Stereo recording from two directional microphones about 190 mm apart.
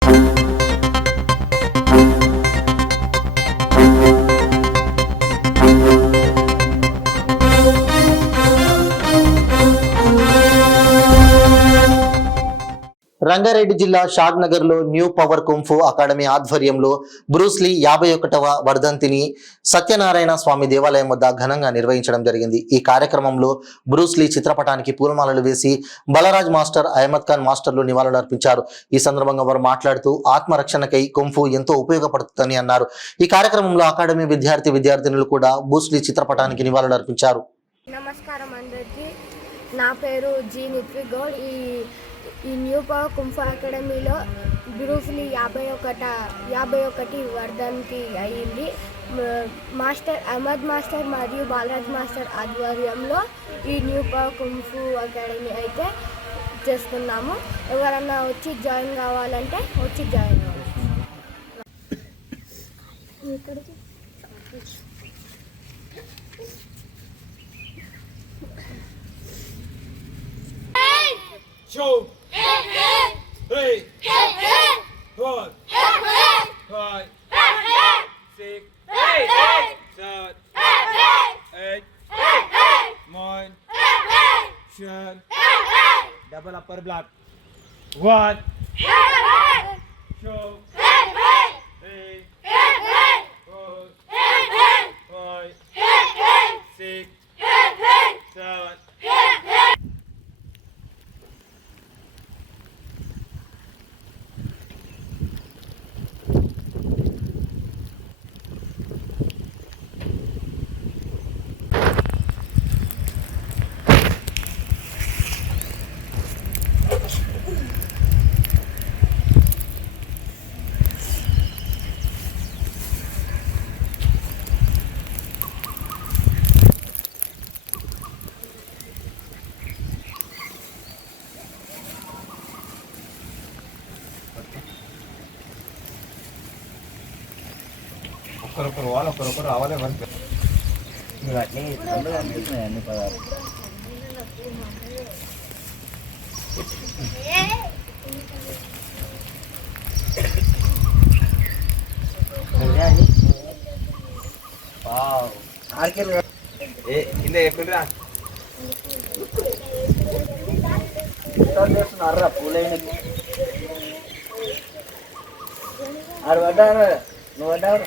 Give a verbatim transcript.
రంగారెడ్డి జిల్లా షాద్ నగర్ లో new power kung fu academy ఆధ్వర్యంలో బ్రూస్లీ యాభై ఒకటవ వర్ధంతిని సత్యనారాయణ స్వామి దేవాలయం వద్ద ఘనంగా నిర్వహించడం జరిగింది. ఈ కార్యక్రమంలో బ్రూస్లీ చిత్రపటానికి పూలమాలలు వేసి బలరాజ్ మాస్టర్, అహ్మద్ ఖాన్ మాస్టర్లు నివాళులు అర్పించారు. ఈ సందర్భంగా వారు మాట్లాడుతూ ఆత్మరక్షణకై కుంఫు ఎంతో ఉపయోగపడుతుందని అన్నారు. ఈ కార్యక్రమంలో అకాడమీ విద్యార్థి విద్యార్థినులు కూడా బ్రూస్లీ చిత్రపటానికి నివాళులు అర్పించారు. నమస్కారం అందరికీ, నా పేరు జీ నిత్విక్ గౌడ్. ఈ ఈ న్యూ పవర్ కుంఫు అకాడమీలో బ్రూస్లీ యాభై ఒకట యాభై ఒకటి వర్ధంతి అయ్యింది. మాస్టర్ అహ్మద్ మాస్టర్ మరియు బాలరాజ్ మాస్టర్ ఆధ్వర్యంలో ఈ న్యూ పవర్ కుంఫు అకాడమీ అయితే చేస్తున్నాము. ఎవరన్నా వచ్చి జాయిన్ కావాలంటే వచ్చి జాయిన్ అవ్వాలి. Show. Hey, hey. Three. Hey, hey. Four. Hey, hey. Five. Hey, hey. Six. Hey, hey. Seven. Hey, hey. Eight. Hey, hey. Nine. Hey, hey. Ten. Hey, hey. Double upper block. One. Hey, hey. Show. Hey, hey. Three. Hey, hey. Four. Hey, hey. Five. Hey, hey. Six. Hey, hey. Seven. Hey, hey. ఒకరొకరు వాళ్ళు ఒకరొకరు రావాలి. మీరు అట్లే రెండు అనిపిస్తున్నాయి అన్ని పదాలు. కింద ఎక్కడరా చేస్తున్నారా పూలైన ఆడు పడ్డారు, నువ్వు పడ్డారు.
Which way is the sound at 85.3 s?
Centre (ahead or behind).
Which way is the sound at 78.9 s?
5° left (ahead or behind).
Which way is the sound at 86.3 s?
10° right (ahead or behind).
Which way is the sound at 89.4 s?
10° left (ahead or behind).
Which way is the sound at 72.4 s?
10° right (ahead or behind).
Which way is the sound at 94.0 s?
5° right (ahead or behind).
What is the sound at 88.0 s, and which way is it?
Speech, 40° right (ahead or behind).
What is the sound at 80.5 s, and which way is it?
Battle cry, 10° left (ahead or behind).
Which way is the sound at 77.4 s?
10° right (ahead or behind).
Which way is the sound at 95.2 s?
30° right (ahead or behind).